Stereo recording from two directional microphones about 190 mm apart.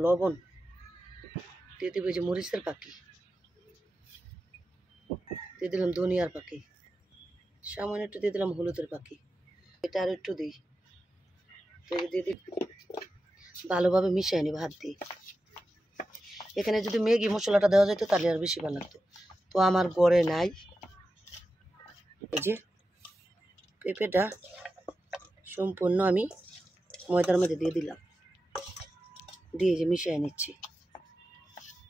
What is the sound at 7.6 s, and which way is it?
Speech, 5° right (ahead or behind).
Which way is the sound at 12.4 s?
20° left (ahead or behind).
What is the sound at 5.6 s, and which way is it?
Speech, 5° right (ahead or behind).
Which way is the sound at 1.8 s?
5° right (ahead or behind).